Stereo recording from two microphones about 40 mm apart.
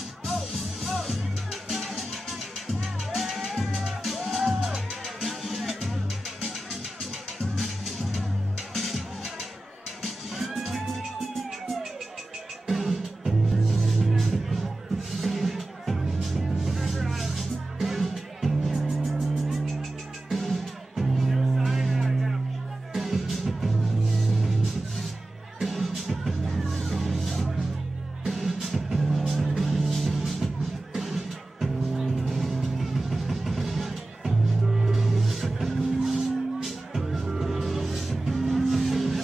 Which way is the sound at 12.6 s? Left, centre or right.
Centre.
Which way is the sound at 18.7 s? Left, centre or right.
Centre.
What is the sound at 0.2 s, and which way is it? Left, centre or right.
Music, centre.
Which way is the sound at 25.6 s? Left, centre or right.
Centre.